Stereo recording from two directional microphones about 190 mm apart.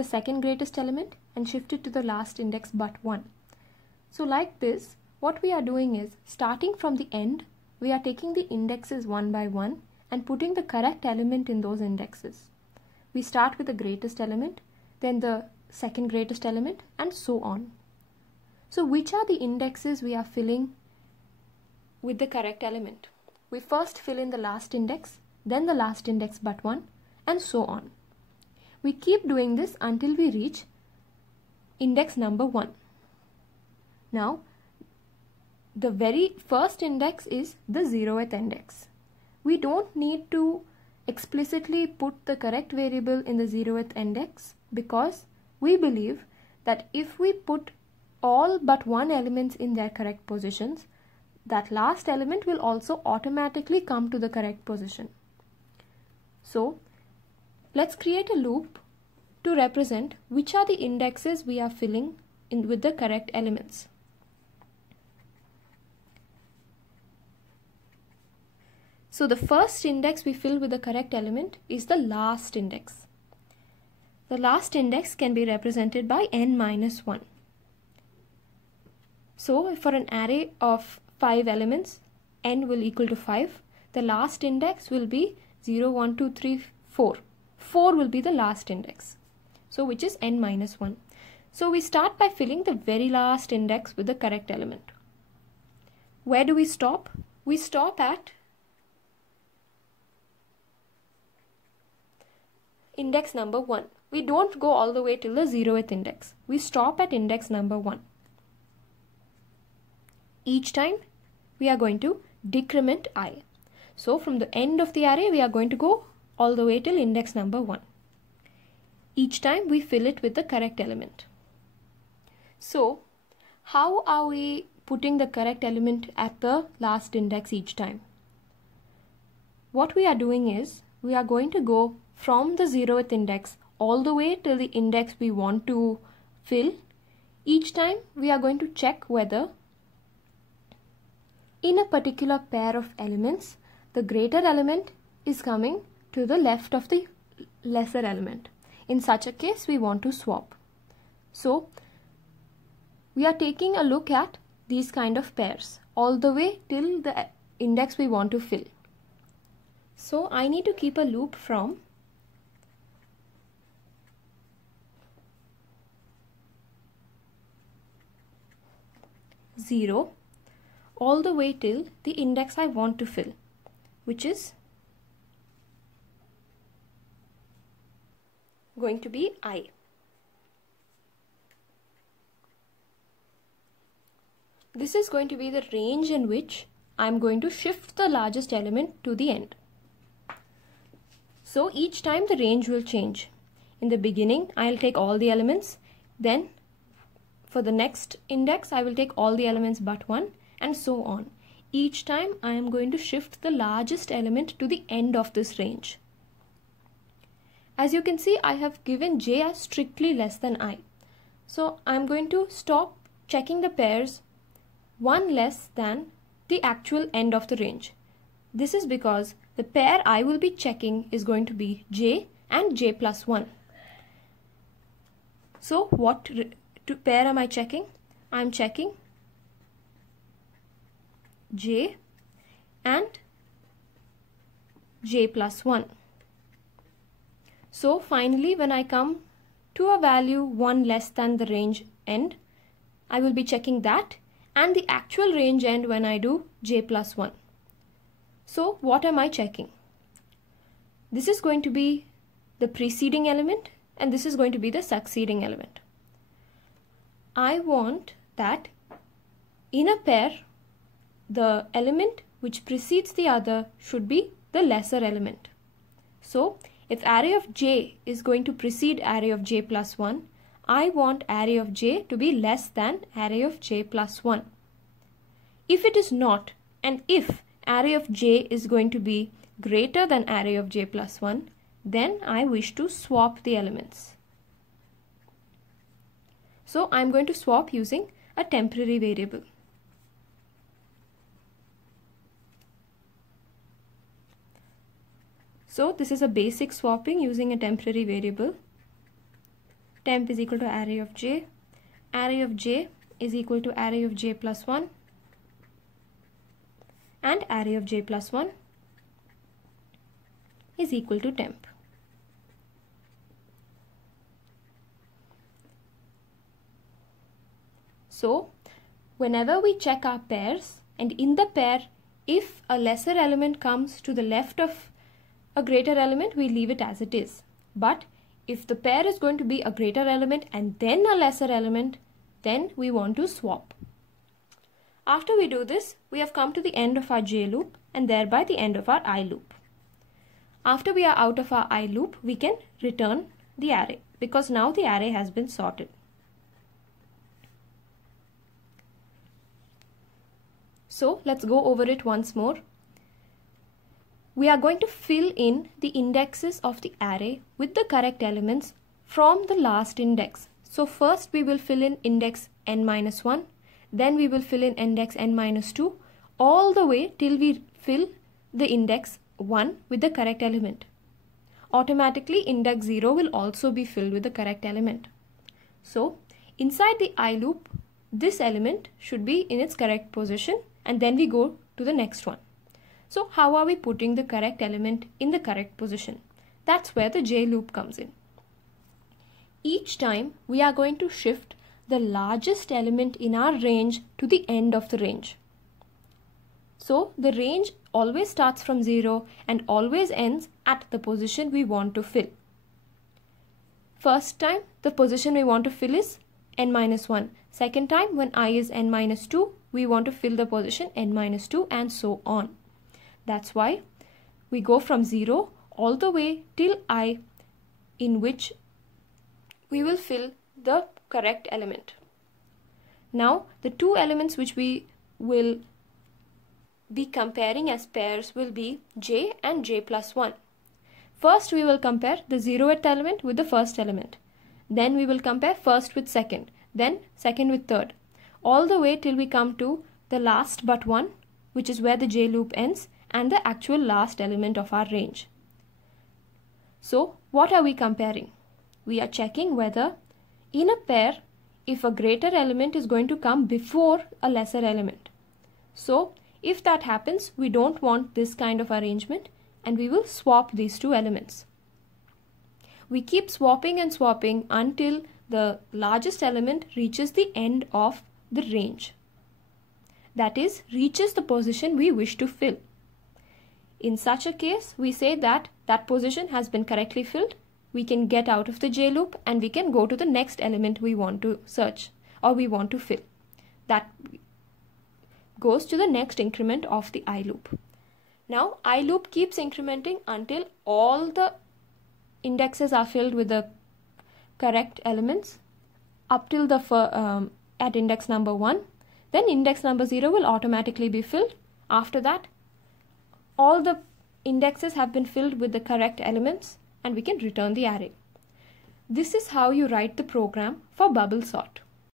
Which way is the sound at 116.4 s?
30° left (ahead or behind).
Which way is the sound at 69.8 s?
40° left (ahead or behind).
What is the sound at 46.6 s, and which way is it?
Speech, 15° left (ahead or behind).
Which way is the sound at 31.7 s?
25° left (ahead or behind).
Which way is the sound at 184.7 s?
30° left (ahead or behind).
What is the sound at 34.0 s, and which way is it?
Speech, 20° left (ahead or behind).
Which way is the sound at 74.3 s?
35° left (ahead or behind).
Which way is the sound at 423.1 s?
35° left (ahead or behind).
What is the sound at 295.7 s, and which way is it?
A woman's voice, 40° left (ahead or behind).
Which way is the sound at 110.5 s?
40° left (ahead or behind).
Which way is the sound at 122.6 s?
35° left (ahead or behind).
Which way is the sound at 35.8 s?
25° left (ahead or behind).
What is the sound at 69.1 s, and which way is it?
Speech, 45° left (ahead or behind).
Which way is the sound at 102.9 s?
30° left (ahead or behind).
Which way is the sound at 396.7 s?
25° left (ahead or behind).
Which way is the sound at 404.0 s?
35° left (ahead or behind).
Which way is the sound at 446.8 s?
30° left (ahead or behind).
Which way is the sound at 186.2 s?
30° left (ahead or behind).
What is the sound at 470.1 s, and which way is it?
Speech, 35° left (ahead or behind).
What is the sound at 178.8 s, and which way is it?
Speech, 30° left (ahead or behind).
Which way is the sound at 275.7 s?
35° left (ahead or behind).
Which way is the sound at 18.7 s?
15° left (ahead or behind).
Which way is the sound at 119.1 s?
40° left (ahead or behind).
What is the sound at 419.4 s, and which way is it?
A woman's voice, 40° left (ahead or behind).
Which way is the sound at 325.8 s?
30° left (ahead or behind).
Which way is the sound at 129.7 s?
30° left (ahead or behind).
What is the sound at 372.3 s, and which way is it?
Speech, 35° left (ahead or behind).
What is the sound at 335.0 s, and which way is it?
Speech, 35° left (ahead or behind).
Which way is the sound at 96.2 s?
40° left (ahead or behind).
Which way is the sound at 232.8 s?
40° left (ahead or behind).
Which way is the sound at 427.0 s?
35° left (ahead or behind).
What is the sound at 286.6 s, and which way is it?
A woman's voice, 35° left (ahead or behind).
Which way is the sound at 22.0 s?
35° left (ahead or behind).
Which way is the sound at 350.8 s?
35° left (ahead or behind).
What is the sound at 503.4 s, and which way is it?
A woman's voice, 30° left (ahead or behind).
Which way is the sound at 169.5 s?
40° left (ahead or behind).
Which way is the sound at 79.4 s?
35° left (ahead or behind).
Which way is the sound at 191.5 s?
30° left (ahead or behind).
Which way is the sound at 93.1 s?
35° left (ahead or behind).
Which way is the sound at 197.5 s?
35° left (ahead or behind).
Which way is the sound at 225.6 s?
40° left (ahead or behind).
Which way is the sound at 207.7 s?
35° left (ahead or behind).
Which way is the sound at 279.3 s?
35° left (ahead or behind).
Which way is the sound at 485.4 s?
30° left (ahead or behind).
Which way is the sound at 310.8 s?
35° left (ahead or behind).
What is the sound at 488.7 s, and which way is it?
A woman's voice, 35° left (ahead or behind).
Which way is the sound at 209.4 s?
35° left (ahead or behind).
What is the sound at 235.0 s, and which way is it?
A woman's voice, 35° left (ahead or behind).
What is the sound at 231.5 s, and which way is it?
A woman's voice, 40° left (ahead or behind).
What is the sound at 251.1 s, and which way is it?
A woman's voice, 30° left (ahead or behind).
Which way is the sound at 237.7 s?
35° left (ahead or behind).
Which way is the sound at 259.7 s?
35° left (ahead or behind).